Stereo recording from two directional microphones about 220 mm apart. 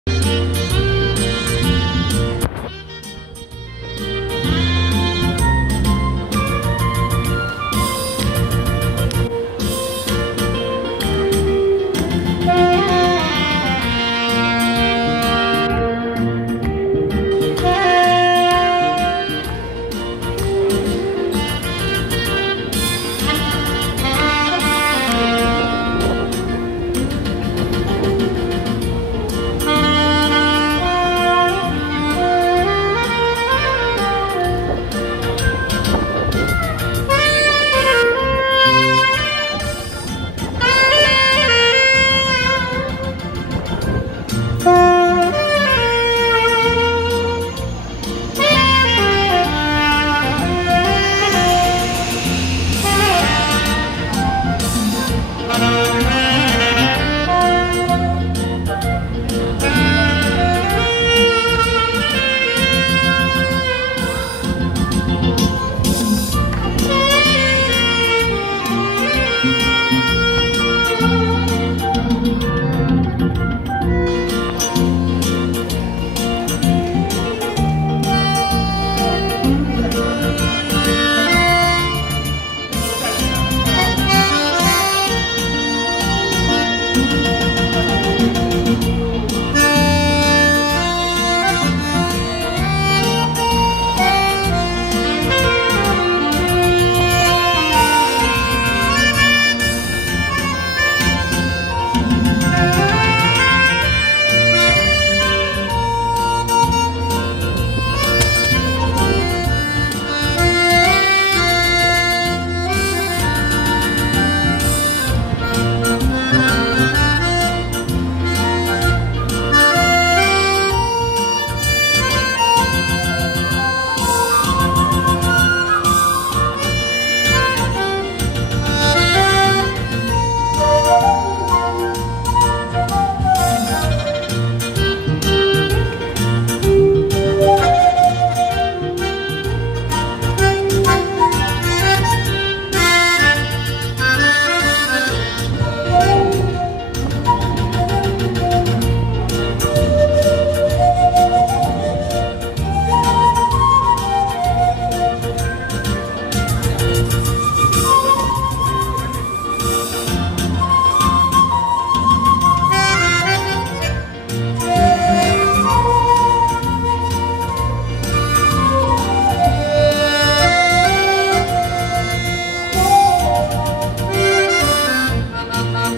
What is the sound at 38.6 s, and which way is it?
Music, 20° left (ahead or behind).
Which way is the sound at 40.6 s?
5° left (ahead or behind).